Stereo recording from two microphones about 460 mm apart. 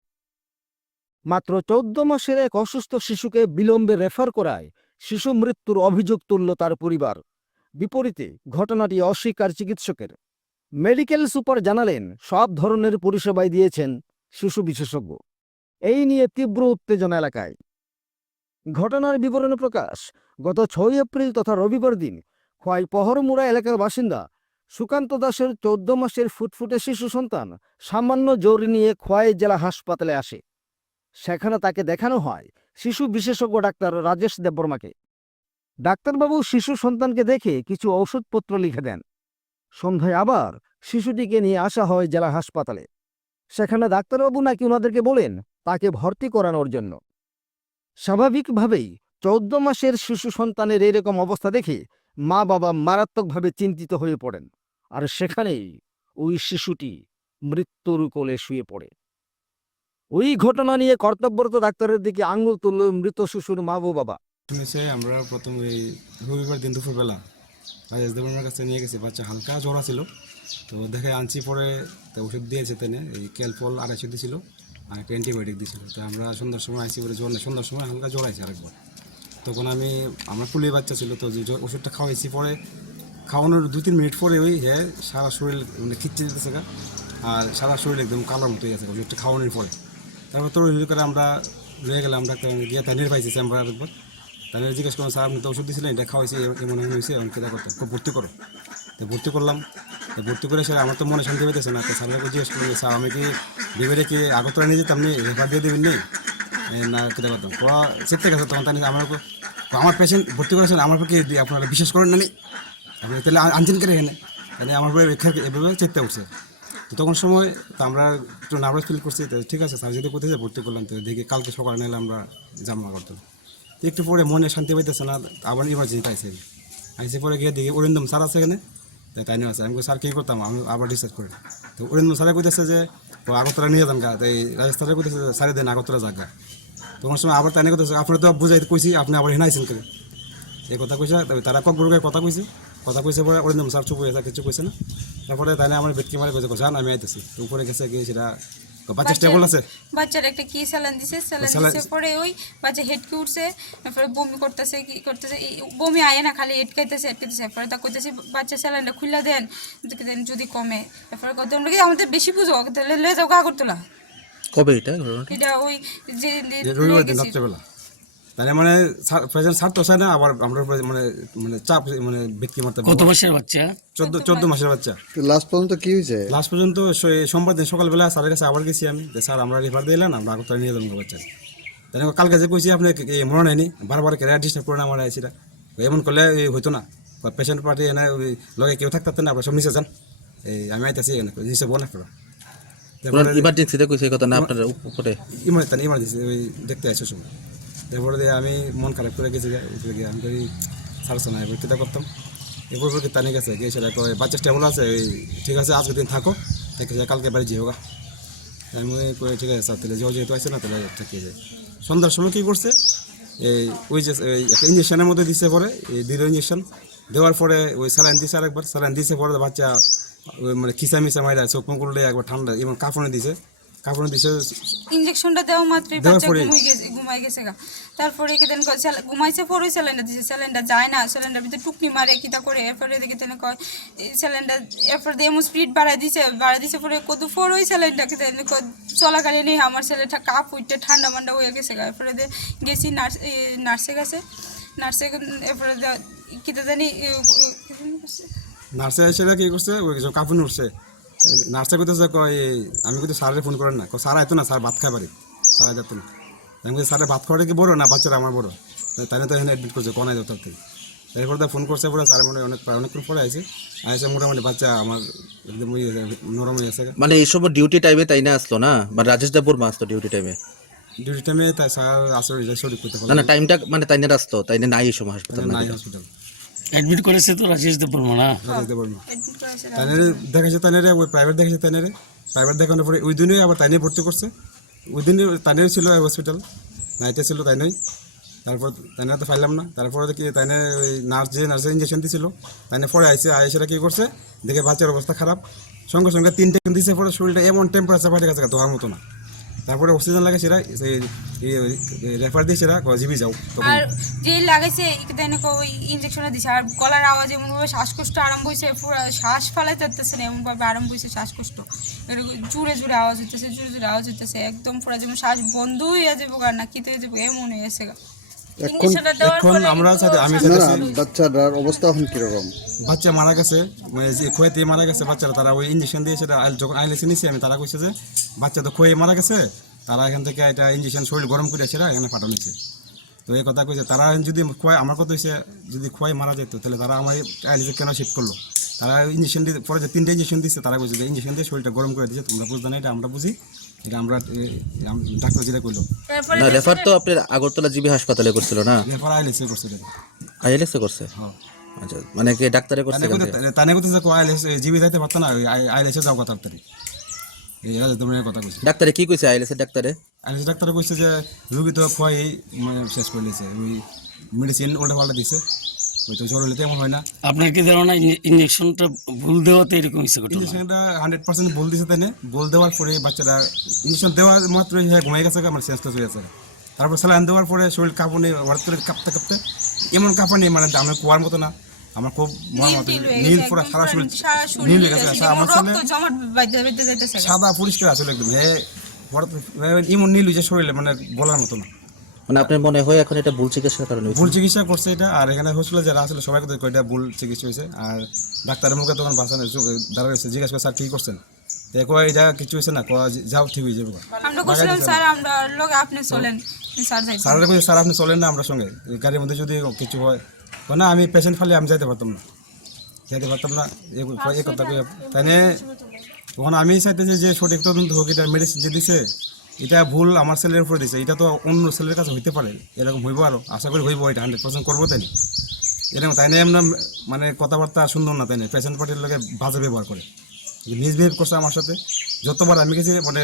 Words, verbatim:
মাত্র চৌদ্দ মাসের এক অসুস্থ শিশুকে বিলম্বে রেফার করায় শিশু মৃত্যুর অভিযোগ তুলল তার পরিবার। বিপরীতে ঘটনাটি অস্বীকার চিকিৎসকের। মেডিকেল সুপার জানালেন, সব ধরনের পরিষেবাই দিয়েছেন শিশু বিশেষজ্ঞ। এই নিয়ে তীব্র উত্তেজনা এলাকায়। ঘটনার বিবরণ প্রকাশ, গত ছয় এপ্রিল তথা রবিবার দিন খোয়াই পহরমুড়া এলাকার বাসিন্দা সুকান্ত দাসের চৌদ্দ মাসের ফুটফুটে শিশু সন্তান সামান্য জ্বর নিয়ে খোয়াই জেলা হাসপাতালে আসে। সেখানে তাকে দেখানো হয় শিশু বিশেষজ্ঞ ডাক্তার রাজেশ দেববর্মাকে। ডাক্তারবাবু শিশু সন্তানকে দেখে কিছু ঔষধপত্র লিখে দেন। সন্ধ্যায় আবার শিশুটিকে নিয়ে আসা হয় জেলা হাসপাতালে। সেখানে ডাক্তারবাবু নাকি ওনাদেরকে বলেন তাকে ভর্তি করানোর জন্য। স্বাভাবিকভাবেই চৌদ্দ মাসের শিশু সন্তানের এরকম অবস্থা দেখে মা বাবা মারাত্মকভাবে চিন্তিত হয়ে পড়েন। আর সেখানেই ওই শিশুটি মৃত্যুর কোলে শুয়ে পড়ে। ওই ঘটনা নিয়ে কর্তব্যরত ডাক্তারের দিকে আঙুল তুলল মৃত শিশুর মা ও বাবা। আমরা প্রথম এই রবিবার দিন দুপুরবেলা রাজেশ দেববর্মার কাছে নিয়ে গেছি। বাচ্চা হালকা জ্বর ছিল, তো দেখে আনছি। পরে ওষুধ দিয়েছে, তেনে এই ক্যালপল আড়াইশো দিয়েছিল আর একটা অ্যান্টিবায়োটিক দিয়েছিল। তো আমরা সন্ধ্যার সময় আইসি বলে জ্বর নেই, সন্ধ্যার সময় হালকা জ্বর আইছে আরেকবার। তখন আমি আমার কুলি বাচ্চা ছিল, তো ওষুধটা খাওয়াইছি। পরে খাওয়ানোর দু তিন মিনিট পরে ওই হ্যাঁ সারা শরীর মানে খিচ্ছে যেতেছে গা, আর সারা শরীর একদম কালার মতো হয়ে গেছে ওষুধটা খাওয়ানোর পরে। তারপর তোর করে আমরা রয়ে গেলাম ডাক্তার গিয়ে তানের পাইছি চেম্বার আরেকবার। তাহলে জিজ্ঞেস করলাম, স্যার আপনি তো ওষুধ দিয়েছিলেন, এটা খাওয়াইছি এমন হয়েছে, এমন কেটা করতাম, খুব ভর্তি করো। তো ভর্তি করলাম। তো ভর্তি করে স্যার আমার তো মনে শান্তি পেতেছে না। তো স্যারকে জিজ্ঞেস করলাম, স্যার আমি কি ভেবে কি আগরতলা নিয়ে যেতাম, নেই রেফার দিয়ে দেবেন নেই না কেটা করতাম পড়া চেপতে গেছে। তখন তাই আমার আমার পেশেন্ট ভর্তি করেছেন, আমার পক্ষে আপনারা বিশ্বাস করেন না, নেই আপনি তাহলে আনছেন কেন এখানে, তাহলে আমার পরে এভাবে চেপতে উঠছে। তো তখন সময় তো আমরা একটু নার্ভাস ফিল করছি। তো ঠিক আছে স্যার যদি কোথায় ভর্তি করলাম, তো দেখি কালকে সকালে নিলে আমরা জামা করতাম। তো একটু পরে মনে শান্তি পাইতেছে না, আবার ইমার্জেন্সি পাইছে। আইসে পরে গিয়ে দেখি অরিন্দম স্যার আছে এখানে, তাই নিয়ে আছে। আমি স্যার কী করতাম, আমি আবার ডিসচার্জ করি। তো অরিন্দম স্যারে কইতেছে যে আগরতলা নিয়ে যান গা, তাই রাজেশ স্যারে কইতেছে সারে দেন আগরতলা জায়গা। তখন সময় আবার তাই করতেছে, আপনারা তো বুঝাইতে কইছি, আপনি আবার হেনা আইসেন করে এই কথা কইছে। তারা ককবরগায় কথা কইছে, কথা কইছে পরে অরিন্দম স্যার চুপ হয়ে কিছু কইছে না। তারপরে তাই আমার বেটকি মারে কইছে যান আমি আইতেছি। তো উপরে গেছে গিয়ে সেটা বাচ্চা স্টেবল আছে, বাচ্চার একটা কি স্যালাইন দিছে, স্যালাইন দিছে পরে ওই বাচ্চা হেডকে উঠছে, তারপরে বমি করতেছে, কি করতেছে বমি আয় না, খালি হেডকাইতেছে হেডকাইতেছে। পরে তা কইতেছে বাচ্চা স্যালাইনটা খুলে দেন যদি কমে। তারপরে কত আমরা কি আমাদের বেশি বুঝো তাহলে লয়ে যাও আগরতলা। কবে এটা এটা ওই যে রবিবার দিন রাত্রেবেলা। তাহলে মানে প্রেজেন্ট স্যার তো না, আবার আমরা মানে মানে চাপ মানে ব্যক্তি মাত্রা। কত মাসের বাচ্চা? চোদ্দ চোদ্দ মাসের বাচ্চা। লাস্ট পর্যন্ত কি হয়েছে? লাস্ট পর্যন্ত সোমবার দিন সকালবেলা স্যারের কাছে আবার গেছি আমি, স্যার আমরা রেফার দিলাম, আমরা আগরতলা নিয়ে যাবো বাচ্চা। তাহলে কালকে যে কইছি আপনি মনে নেয়নি, বারবার কেরা ডিস্টার্ব করে না আমার আইসিটা, এমন করলে হইতো না। পেশেন্ট পার্টি এনে লগে কেউ থাকতে না, আপনার সব নিচে যান, এই আমি আইতেছি এখানে নিচে বোন আপনারা ইমার্জেন্সিতে কইছে কথা না আপনার উপরে ইমার্জেন্সি ওই দেখতে আসছে সময়। এরপরে দিয়ে আমি মন খারাপ করে গেছি, উপরে গিয়ে আমি সারছে না এবার কেটা করতাম। এরপর পরে টানে গেছে গিয়ে সেটা করে বাচ্চা স্টেবল আছে, ওই ঠিক আছে আজকের দিন থাকো, থেকে যায় কালকে বাড়ি যেও গা। আমি করে ঠিক আছে স্যার তাহলে যাও, যেহেতু আসে না তাহলে ঠেকিয়ে যায়। সন্ধ্যার সময় কী করছে, এই ওই যে একটা ইঞ্জেকশনের মধ্যে দিচ্ছে, পরে এই দিল ইঞ্জেকশন দেওয়ার পরে ওই স্যালাইন দিছে আরেকবার, স্যালাইন দিছে পরে বাচ্চা ওই মানে কিসামিসা মাইরা চোখ মুখ উল্টে একবার ঠান্ডা এবং কাঁপুনি দিছে, কাঁপুনি দিছে ইনজেকশনটা দেওয়া মাত্রই বাচ্চা ঘুমাই গেছে ঘুমাই গেছে গা। তারপরে কি দেন কয় ঘুমাইছে পরে স্যালাইনটা দিছে, স্যালাইনটা যায় না, স্যালাইনটার ভিতরে টুকনি মারে কিটা করে এরপরে দেখে তেন কয় স্যালাইনটা এরপর দিয়ে এমন স্পিড বাড়াই দিছে, বাড়াই দিছে পরে কত পর ওই স্যালাইনটাকে চলাকালীন নেই আমার ছেলেটা কাপ উঠতে ঠান্ডা মান্ডা হয়ে গেছে গা। এরপরে দিয়ে গেছি নার্স নার্সে গেছে, নার্সে এরপরে কিটা জানি নার্সে এসে কি করছে ওই কিছু কাঁপুনি উঠছে, নার্সে করতেছে কয় আমি কিন্তু স্যারের ফোন করেন না, স্যার আইতো না, স্যার ভাত খাই পারি, স্যার যেত না। আমি বলছি স্যারের ভাত খাওয়াটা কি বড়ো না বাচ্চারা আমার বড়ো, তাই না তো এখানে অ্যাডমিট করছে কোনায় দপ্তর থেকে। এরপর তো ফোন করছে পরে স্যার মনে অনেক অনেকক্ষণ পরে আসে, আসে মোটামুটি বাচ্চা আমার একদম নরম হয়ে গেছে। মানে এই সময় ডিউটি টাইমে তাই না আসলো না, বা রাজেশ দাপুর মা আসতো ডিউটি টাইমে? ডিউটি টাইমে তাই স্যার আসলে সঠিক করতে পারলো না, টাইমটা মানে তাই না আসতো, তাই না নাই এই সময় হাসপাতাল নাই হসপিটাল অ্যাডমিট করেছে তো রাজেশ দেপুর মা না, রাজেশ দেপুর মা তাই দেখাচ্ছে, তাই ওই প্রাইভেট দেখাচ্ছে, তাই প্রাইভেট দেখানোর পরে ওই দিনে আবার তাই নিয়ে ভর্তি করছে, ওই দিনে তাই ছিল হসপিটাল নাইটে ছিল তাই নয়। তারপর তাই তো পাইলাম না, তারপরে কি তাই ওই নার্স যে নার্সের ইঞ্জেকশন দিয়েছিল তাই পরে আইসে আইসেরা কী করছে দেখে বাচ্চার অবস্থা খারাপ, সঙ্গে সঙ্গে তিনটে দিয়েছে, পরে শরীরটা এমন টেম্পারেচার পাঠিয়ে গেছে ধোয়ার মতো না। তারপরে অক্সিজেন লাগে সেটা রেফার দিয়ে সেটা জিবি যাও আর যে লাগাইছে ওই ইঞ্জেকশনটা দিছে, আর গলার আওয়াজ এমনভাবে শ্বাসকষ্ট আরম্ভ হয়েছে, পুরো শ্বাস ফালাইতে পারতেছে না, এমনভাবে আরম্ভ হয়েছে শ্বাসকষ্ট, জুড়ে জুড়ে আওয়াজ হইতেছে, জুড়ে জুড়ে আওয়াজ হইতেছে, একদম পুরো যেমন শ্বাস বন্ধ হয়ে যাবো আর না কি থেকে যাবো এমন হয়ে গেছে। এখন আমরা আমি বাচ্চাটার অবস্থা এখন কিরকম? বাচ্চা মারা গেছে, মানে যে খোয়াতে মারা গেছে বাচ্চারা, তারা ওই ইঞ্জেকশন দিয়ে সেটা যখন আইলেছে নিছি আমি, তারা কইছে যে বাচ্চা তো খোয়ে মারা গেছে, তারা এখান থেকে এটা ইঞ্জেকশন শরীর গরম করে সেটা এখানে পাঠানো নিচ্ছে। তো এই কথা কইছে তারা যদি খোয়াই, আমার কথা হয়েছে যদি খোয়াই মারা যেত তাহলে তারা আমার আইলেছে কেন শিফট করলো, তারা ইঞ্জেকশন দিয়ে পরে যে তিনটে ইঞ্জেকশন দিচ্ছে, তারা কইছে যে ইঞ্জেকশন দিয়ে শরীরটা গরম করে দিচ্ছে, তোমরা বুঝতে না, এটা আমরা বুঝি, এটা আমরা ডাক্তার যেটা করলো না। রেফার তো আপনার আগরতলা জিবি হাসপাতালে করছিল না? রেফার আইলেছে করছে, আইলেছে করছে হ্যাঁ। আচ্ছা মানে কি ডাক্তারে করছে? তানে কইতে যে আইলেছে জিবি যাইতে পারত না, আইলেছে যাও কথা তাড়াতাড়ি, এই রাজা তোমরা কথা কইছে। ডাক্তারে কি কইছে আইলেছে ডাক্তারে? আইলেছে ডাক্তারে কইছে যে রোগী তো খোয়াই শেষ করে দিয়েছে, ওই মেডিসিন উল্টা পাল্টা দিছে, ওই তো জ্বর হলে তেমন হয় না। আপনার কি ধারণা ইঞ্জেকশনটা ভুল দেওয়াতে এরকম হয়েছে? ইঞ্জেকশনটা হান্ড্রেড পার্সেন্ট ভুল দিছে, তাই না ভুল দেওয়ার পরে বাচ্চারা ইঞ্জেকশন দেওয়ার মাত্র হ্যাঁ ঘুমাই গেছে, আমার সেন্সটা হয়ে গেছে। তারপর স্যালাইন দেওয়ার পরে শরীর কাঁপুনি হঠাৎ করে কাঁপতে কাঁপতে এমন কাঁপানি মানে আমার কুয়ার মতো না, আমার খুব নীল পুরো সারা শরীর নীল হয়ে গেছে, আমার ছেলে সাদা পরিষ্কার আসলে একদম হ্যাঁ হঠাৎ এমন নীল হয়েছে শরীরে মানে বলার মতো না। মানে আপনার মনে হয় এখন এটা ভুল চিকিৎসার কারণে? ভুল চিকিৎসা করছে এটা, আর এখানে হসপিটালে যারা আসলে সবাই কথা এটা ভুল চিকিৎসা হয়েছে। আর ডাক্তারের মুখে তখন বাঁচানো দাঁড়া রয়েছে, জিজ্ঞাসা করে স্যার কী করছেন, দেখো এটা কিছু হয়েছে না, যাও ঠিক হয়ে যাবে। স্যার আপনি চলেন, স্যারের বলছে স্যার আপনি চলেন না আমরা সঙ্গে, গাড়ির মধ্যে যদি কিছু হয় না আমি পেশেন্ট ফালে আমি যাইতে পারতাম না, যাইতে পারতাম না এই কথা। তাই তখন আমি চাইতেছি যে সঠিক তদন্ত হোক, এটা মেডিসিন যে দিছে এটা ভুল আমার ছেলের উপরে দিছে, এটা তো অন্য ছেলের কাছে হইতে পারে, এরকম হইব আরও আশা করি হইব, এটা হান্ড্রেড পার্সেন্ট করবো। তাই এরকম তাই না এমন মানে কথাবার্তা সুন্দর না, তাই না পেশেন্ট পার্টির লোকে বাজে ব্যবহার করে, মিসবিহেভ করছে আমার সাথে যতবার আমি গেছি মানে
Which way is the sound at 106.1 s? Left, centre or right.
Centre.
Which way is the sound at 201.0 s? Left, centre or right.
Right.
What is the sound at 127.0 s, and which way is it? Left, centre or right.
Speech, right.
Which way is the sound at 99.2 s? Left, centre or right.
Right.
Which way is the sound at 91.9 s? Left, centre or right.
Right.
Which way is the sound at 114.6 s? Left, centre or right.
Right.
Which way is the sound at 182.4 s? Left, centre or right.
Right.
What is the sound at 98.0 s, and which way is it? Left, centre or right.
Speech, right.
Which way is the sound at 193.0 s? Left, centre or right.
Right.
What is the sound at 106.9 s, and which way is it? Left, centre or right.
Speech, right.